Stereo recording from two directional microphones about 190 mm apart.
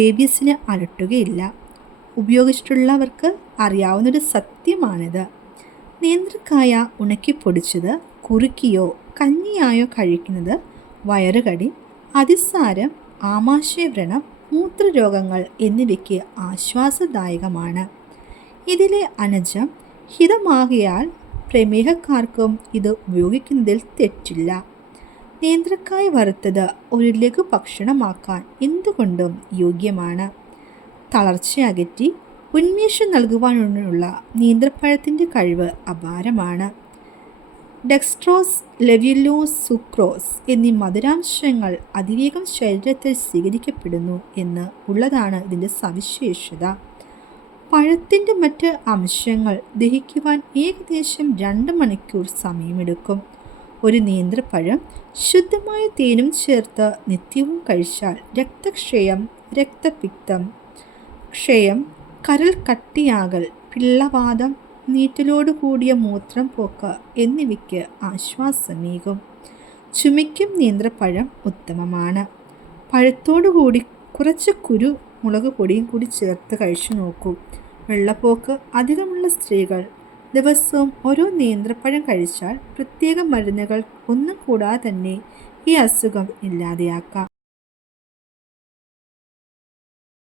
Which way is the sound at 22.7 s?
45° right (ahead or behind).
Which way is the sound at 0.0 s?
50° right (ahead or behind).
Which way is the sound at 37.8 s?
45° right (ahead or behind).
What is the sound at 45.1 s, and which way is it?
A woman's voice, 45° right (ahead or behind).